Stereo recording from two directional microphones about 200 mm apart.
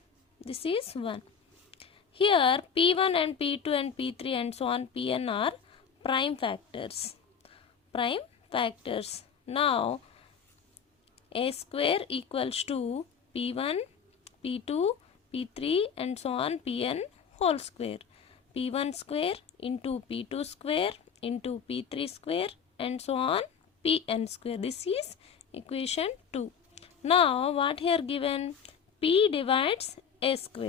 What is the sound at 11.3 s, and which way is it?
A woman's voice, 30° left (ahead or behind).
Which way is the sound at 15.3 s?
30° left (ahead or behind).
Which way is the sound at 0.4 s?
30° left (ahead or behind).